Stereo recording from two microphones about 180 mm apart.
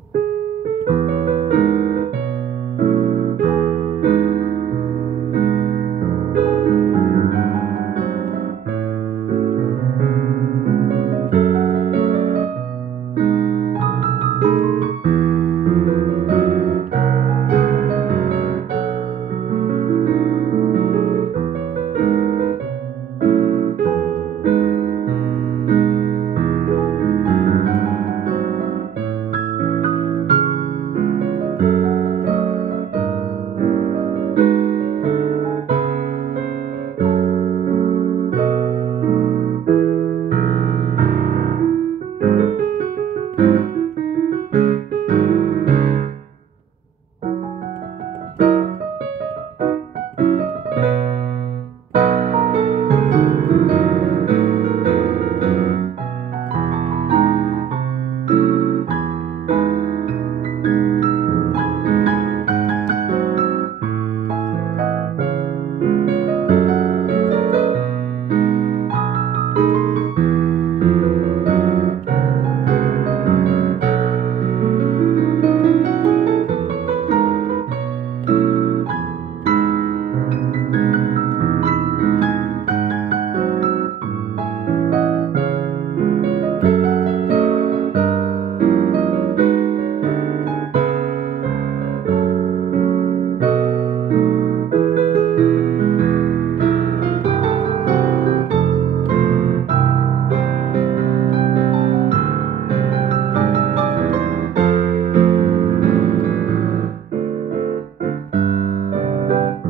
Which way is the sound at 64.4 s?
45° right (ahead or behind).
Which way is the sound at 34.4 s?
35° right (ahead or behind).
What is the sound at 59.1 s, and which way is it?
Electric piano, 35° right (ahead or behind).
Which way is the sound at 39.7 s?
45° right (ahead or behind).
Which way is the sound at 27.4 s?
45° right (ahead or behind).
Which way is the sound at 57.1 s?
30° right (ahead or behind).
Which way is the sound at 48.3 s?
40° right (ahead or behind).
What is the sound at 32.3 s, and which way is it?
Electric piano, 40° right (ahead or behind).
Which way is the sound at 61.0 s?
40° right (ahead or behind).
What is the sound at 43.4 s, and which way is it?
Music, 45° right (ahead or behind).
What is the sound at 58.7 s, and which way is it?
Music, 40° right (ahead or behind).